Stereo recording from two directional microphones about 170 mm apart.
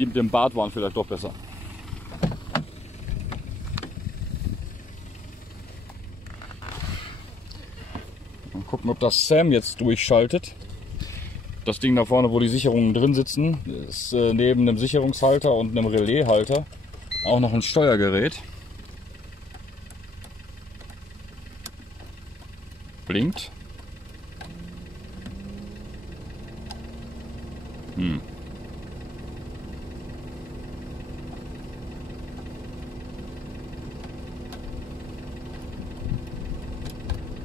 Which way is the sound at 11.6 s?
10° left (ahead or behind).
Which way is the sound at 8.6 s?
20° left (ahead or behind).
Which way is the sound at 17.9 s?
15° left (ahead or behind).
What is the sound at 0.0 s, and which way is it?
Speech, 10° left (ahead or behind).